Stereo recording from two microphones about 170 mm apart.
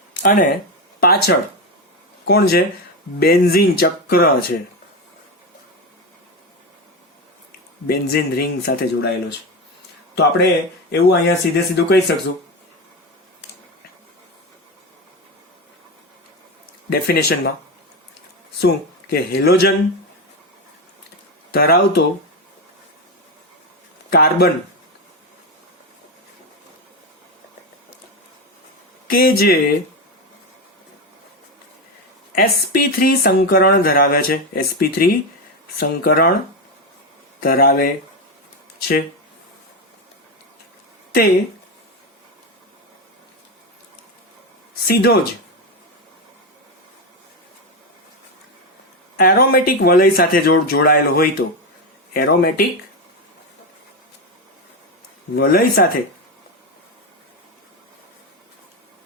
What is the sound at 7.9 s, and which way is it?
A man's voice, 65° left (ahead or behind).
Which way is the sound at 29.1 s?
60° left (ahead or behind).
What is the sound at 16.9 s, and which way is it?
Speech, 70° left (ahead or behind).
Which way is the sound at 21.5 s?
65° left (ahead or behind).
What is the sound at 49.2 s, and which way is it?
Speech, 60° left (ahead or behind).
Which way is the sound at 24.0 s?
65° left (ahead or behind).